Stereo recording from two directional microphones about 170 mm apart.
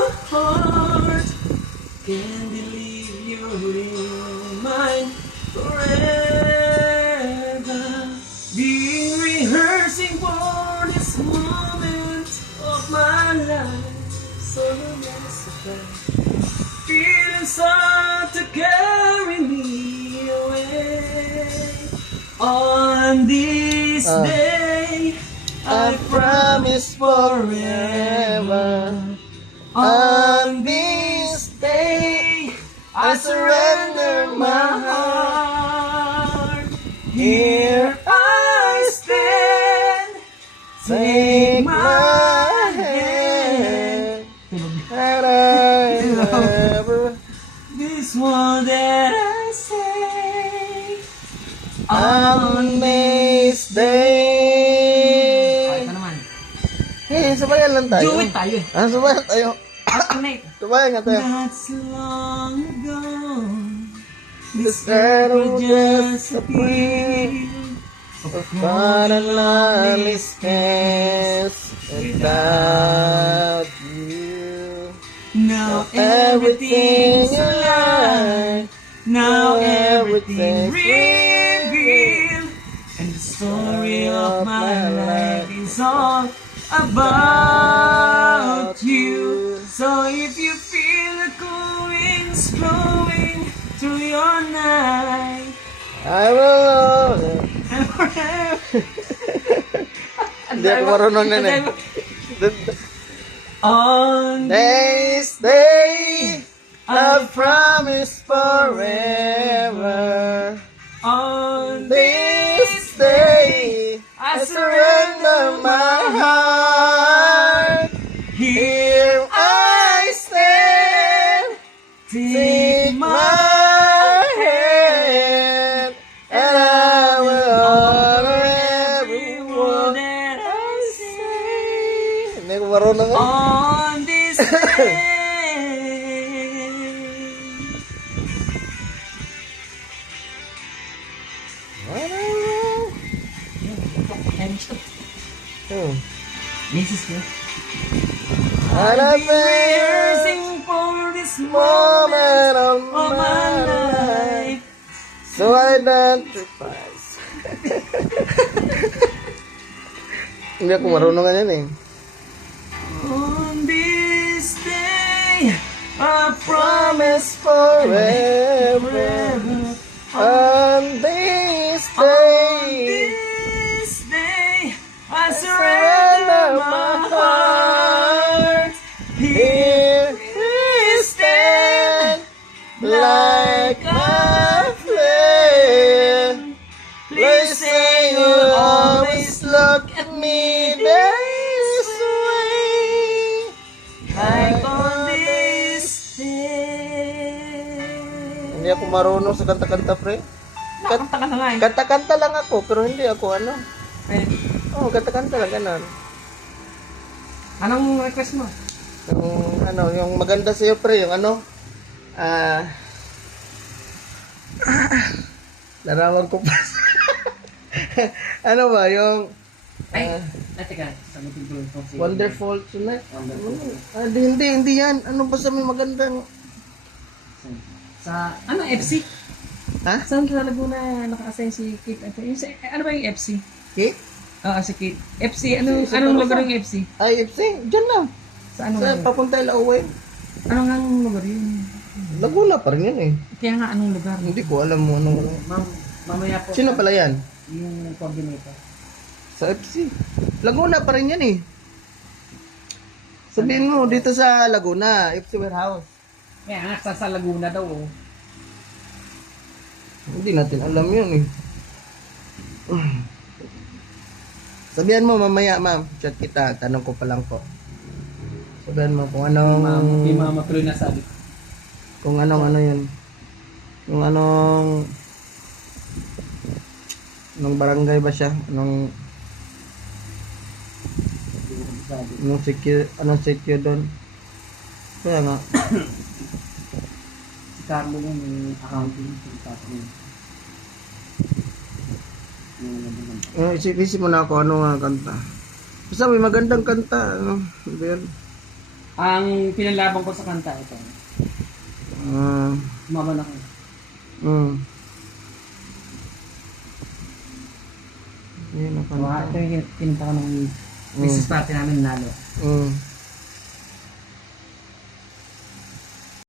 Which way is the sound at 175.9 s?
10° right (ahead or behind).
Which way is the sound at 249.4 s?
40° right (ahead or behind).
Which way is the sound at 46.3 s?
15° right (ahead or behind).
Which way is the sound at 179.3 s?
10° right (ahead or behind).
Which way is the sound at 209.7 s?
15° right (ahead or behind).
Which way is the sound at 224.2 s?
60° right (ahead or behind).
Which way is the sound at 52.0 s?
10° right (ahead or behind).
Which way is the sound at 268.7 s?
55° right (ahead or behind).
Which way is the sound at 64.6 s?
15° right (ahead or behind).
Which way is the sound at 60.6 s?
20° right (ahead or behind).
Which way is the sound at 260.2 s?
45° right (ahead or behind).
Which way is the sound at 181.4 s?
10° right (ahead or behind).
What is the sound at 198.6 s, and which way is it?
Speech, 5° right (ahead or behind).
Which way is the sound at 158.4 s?
15° right (ahead or behind).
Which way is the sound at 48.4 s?
20° left (ahead or behind).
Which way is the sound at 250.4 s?
55° right (ahead or behind).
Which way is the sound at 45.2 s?
15° right (ahead or behind).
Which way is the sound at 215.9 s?
55° right (ahead or behind).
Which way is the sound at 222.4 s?
20° right (ahead or behind).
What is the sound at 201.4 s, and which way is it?
Speech, centre (ahead or behind).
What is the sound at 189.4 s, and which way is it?
Female singing, 5° right (ahead or behind).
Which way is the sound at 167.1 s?
15° right (ahead or behind).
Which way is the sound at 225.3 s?
35° right (ahead or behind).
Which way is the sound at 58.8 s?
20° right (ahead or behind).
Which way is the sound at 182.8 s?
5° right (ahead or behind).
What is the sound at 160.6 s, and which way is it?
Speech, 10° right (ahead or behind).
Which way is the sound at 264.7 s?
50° right (ahead or behind).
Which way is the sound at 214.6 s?
60° right (ahead or behind).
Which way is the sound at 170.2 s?
15° right (ahead or behind).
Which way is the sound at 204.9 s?
10° right (ahead or behind).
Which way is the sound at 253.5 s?
50° right (ahead or behind).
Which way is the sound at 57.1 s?
15° right (ahead or behind).